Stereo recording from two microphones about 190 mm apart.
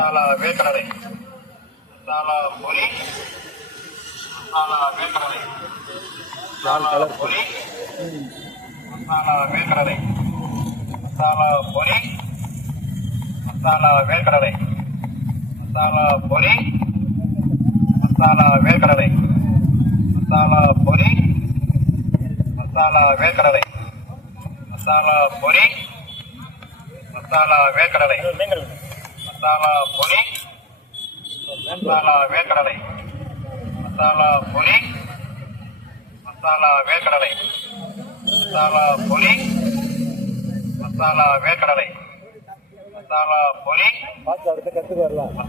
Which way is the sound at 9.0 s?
45° left (ahead or behind).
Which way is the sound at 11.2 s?
50° left (ahead or behind).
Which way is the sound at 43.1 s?
50° left (ahead or behind).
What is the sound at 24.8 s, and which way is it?
A man's voice, 60° left (ahead or behind).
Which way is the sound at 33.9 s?
55° left (ahead or behind).